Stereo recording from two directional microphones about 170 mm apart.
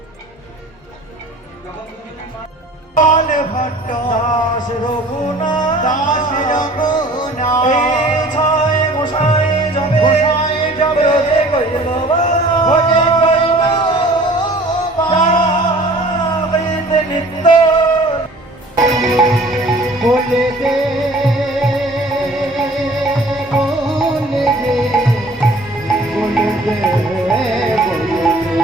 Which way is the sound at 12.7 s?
25° left (ahead or behind).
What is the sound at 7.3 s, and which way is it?
Music, 45° left (ahead or behind).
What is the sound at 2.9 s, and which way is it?
Music, 50° left (ahead or behind).